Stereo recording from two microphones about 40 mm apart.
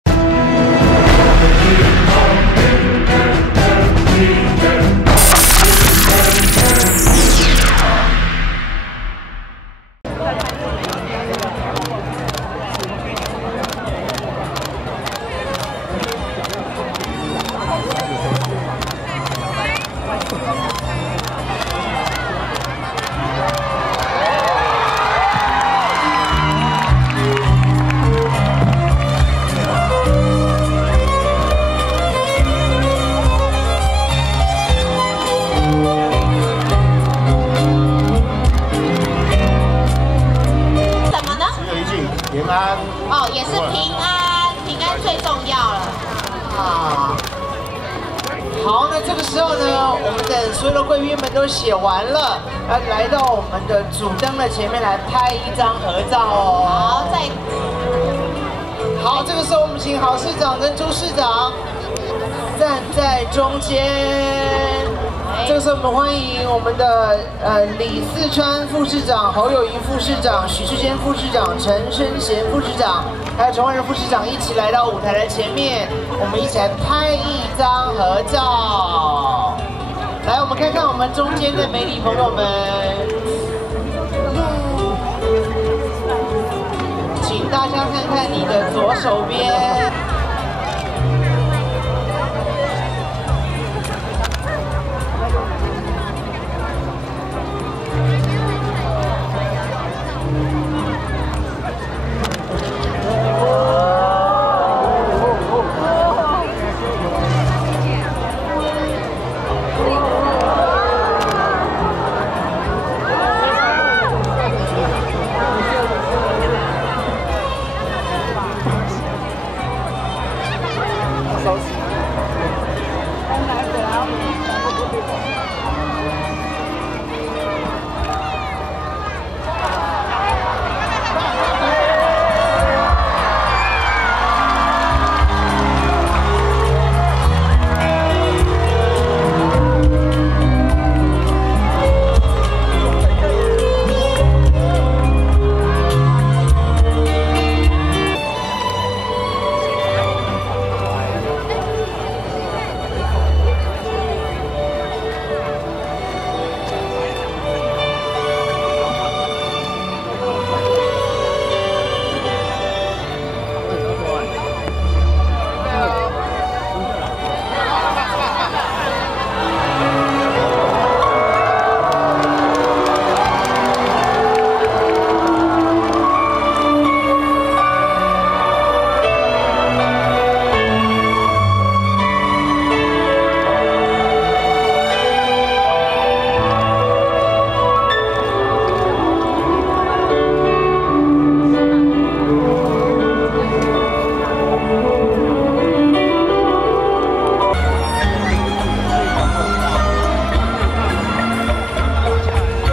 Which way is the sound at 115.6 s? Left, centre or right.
Left.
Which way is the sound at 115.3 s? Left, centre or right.
Centre.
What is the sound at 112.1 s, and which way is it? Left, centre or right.
Run, left.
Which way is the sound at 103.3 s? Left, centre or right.
Left.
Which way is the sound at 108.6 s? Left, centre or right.
Centre.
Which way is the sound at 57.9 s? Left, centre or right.
Centre.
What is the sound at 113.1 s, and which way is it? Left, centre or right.
Run, left.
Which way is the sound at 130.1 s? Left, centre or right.
Left.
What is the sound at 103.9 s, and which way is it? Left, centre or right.
Music, left.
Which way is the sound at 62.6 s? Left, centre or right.
Centre.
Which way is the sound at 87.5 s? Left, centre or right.
Centre.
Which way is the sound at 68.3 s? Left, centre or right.
Centre.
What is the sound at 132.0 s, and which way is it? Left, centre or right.
Run, left.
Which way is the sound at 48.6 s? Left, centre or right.
Centre.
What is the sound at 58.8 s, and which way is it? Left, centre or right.
Speech, centre.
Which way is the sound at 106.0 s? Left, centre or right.
Left.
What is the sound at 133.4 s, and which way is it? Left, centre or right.
Music, centre.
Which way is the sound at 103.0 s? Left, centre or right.
Centre.